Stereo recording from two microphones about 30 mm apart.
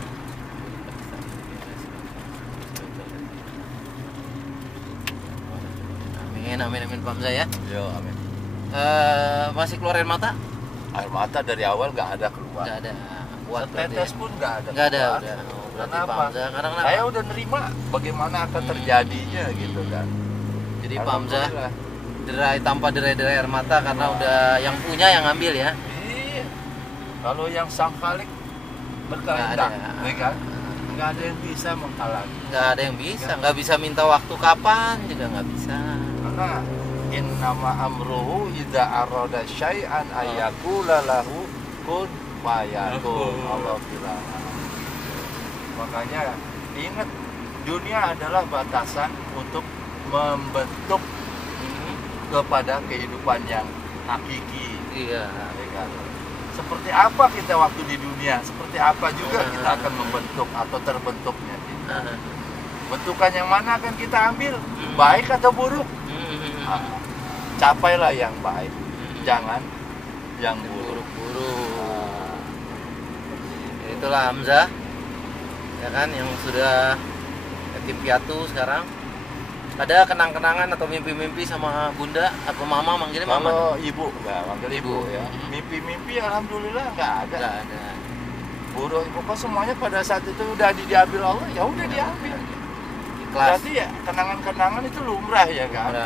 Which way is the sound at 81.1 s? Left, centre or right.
Right.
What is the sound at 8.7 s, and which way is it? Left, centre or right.
Speech, centre.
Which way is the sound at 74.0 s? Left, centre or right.
Right.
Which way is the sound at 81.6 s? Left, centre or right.
Centre.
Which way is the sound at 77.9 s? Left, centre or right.
Right.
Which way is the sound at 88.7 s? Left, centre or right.
Centre.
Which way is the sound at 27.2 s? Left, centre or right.
Left.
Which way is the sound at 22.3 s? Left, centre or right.
Centre.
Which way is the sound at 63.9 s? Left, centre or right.
Centre.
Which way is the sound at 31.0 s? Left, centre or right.
Left.